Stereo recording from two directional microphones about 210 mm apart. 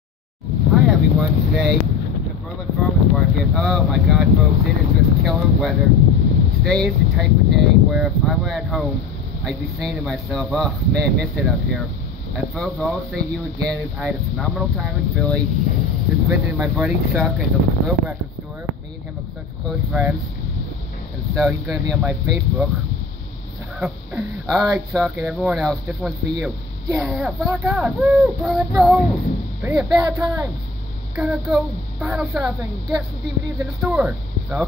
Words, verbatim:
Hi everyone, today the Berlin Farmers Market. Oh my god folks, it is just killer weather. Today is the type of day where if I were at home, I'd be saying to myself, oh man, miss it up here. And folks, all I'll say to you again is I had a phenomenal time in Philly. Just visited my buddy Chuck at the little record store. Me and him are such close friends. And so he's going to be on my Facebook. So, alright Chuck and everyone else, this one's for you. Yeah, rock on, woo, Berlin Rose. But yeah, bad times. Gonna go bottle shopping, get some D V Ds in the store. So.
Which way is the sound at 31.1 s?
5° right (ahead or behind).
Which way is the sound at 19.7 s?
10° right (ahead or behind).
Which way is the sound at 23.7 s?
10° right (ahead or behind).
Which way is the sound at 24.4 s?
Centre (ahead or behind).